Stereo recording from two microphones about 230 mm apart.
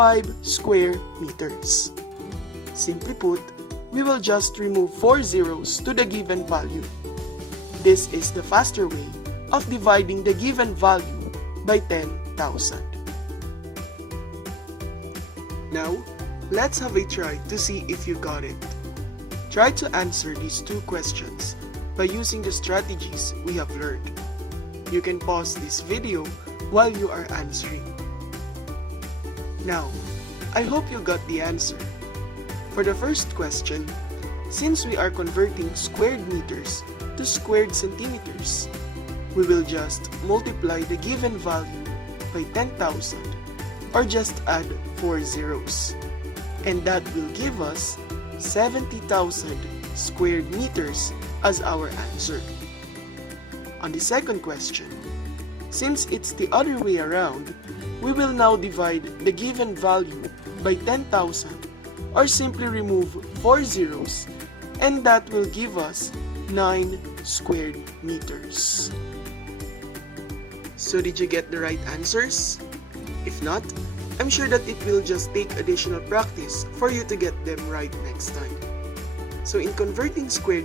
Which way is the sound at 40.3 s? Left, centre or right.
Centre.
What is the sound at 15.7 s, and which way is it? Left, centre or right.
Speech, centre.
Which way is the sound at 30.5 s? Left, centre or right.
Centre.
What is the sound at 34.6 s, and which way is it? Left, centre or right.
Speech, centre.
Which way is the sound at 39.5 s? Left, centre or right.
Centre.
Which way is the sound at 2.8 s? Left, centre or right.
Centre.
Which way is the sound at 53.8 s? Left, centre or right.
Centre.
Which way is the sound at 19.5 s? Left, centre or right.
Centre.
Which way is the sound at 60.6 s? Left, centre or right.
Centre.